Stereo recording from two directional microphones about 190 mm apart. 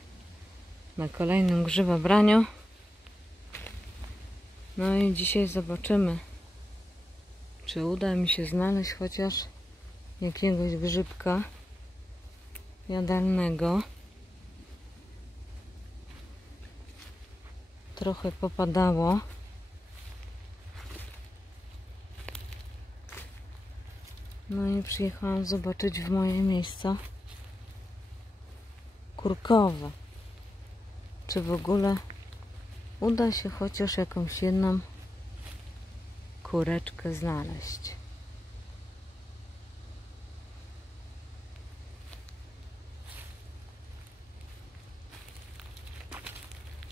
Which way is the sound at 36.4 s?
Centre (ahead or behind).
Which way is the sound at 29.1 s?
25° left (ahead or behind).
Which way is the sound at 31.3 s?
15° left (ahead or behind).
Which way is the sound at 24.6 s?
15° left (ahead or behind).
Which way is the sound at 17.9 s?
20° left (ahead or behind).